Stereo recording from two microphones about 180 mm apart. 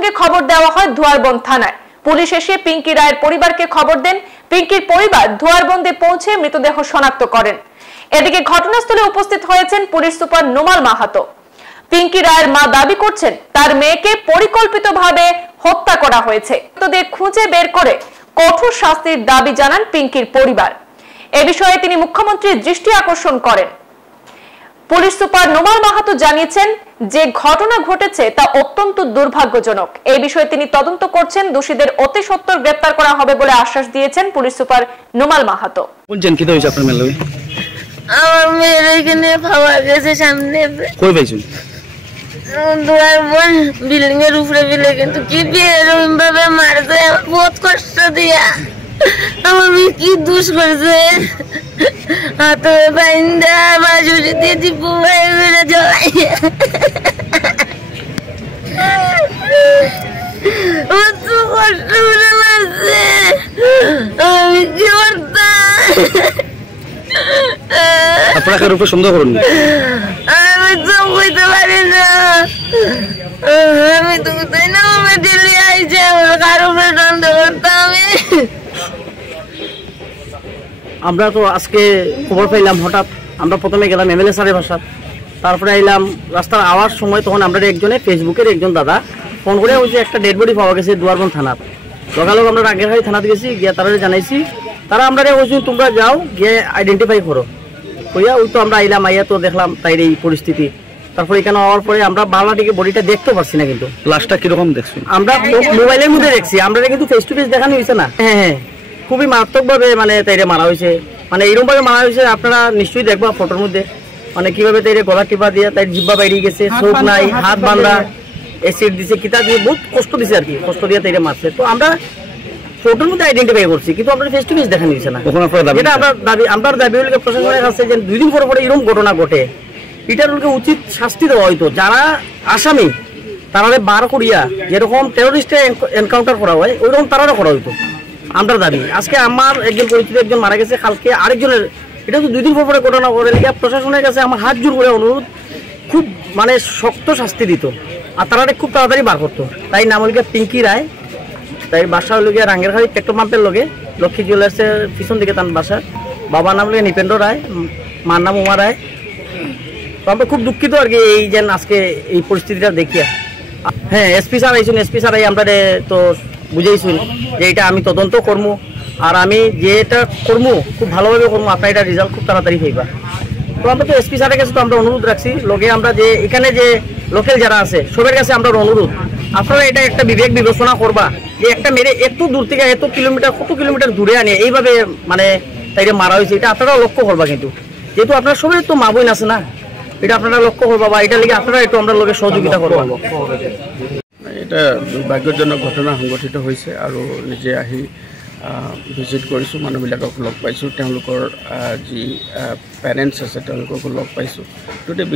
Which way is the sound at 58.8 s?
5° right (ahead or behind).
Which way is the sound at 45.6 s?
10° right (ahead or behind).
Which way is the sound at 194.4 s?
Centre (ahead or behind).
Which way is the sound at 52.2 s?
5° right (ahead or behind).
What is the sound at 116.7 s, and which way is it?
Speech, 20° right (ahead or behind).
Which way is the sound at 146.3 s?
5° right (ahead or behind).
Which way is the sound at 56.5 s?
10° right (ahead or behind).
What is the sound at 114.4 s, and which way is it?
A man's voice, 10° right (ahead or behind).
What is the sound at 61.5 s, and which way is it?
Speech, 15° right (ahead or behind).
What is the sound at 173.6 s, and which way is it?
Speech, 5° right (ahead or behind).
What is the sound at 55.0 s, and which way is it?
Speech, 15° right (ahead or behind).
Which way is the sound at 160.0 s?
5° right (ahead or behind).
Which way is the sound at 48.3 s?
5° right (ahead or behind).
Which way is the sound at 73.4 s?
5° right (ahead or behind).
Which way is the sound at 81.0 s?
5° right (ahead or behind).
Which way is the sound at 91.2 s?
Centre (ahead or behind).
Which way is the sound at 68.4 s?
5° right (ahead or behind).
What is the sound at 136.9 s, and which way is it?
A man's voice, 10° right (ahead or behind).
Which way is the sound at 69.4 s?
10° right (ahead or behind).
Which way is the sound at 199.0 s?
5° right (ahead or behind).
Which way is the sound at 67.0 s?
Centre (ahead or behind).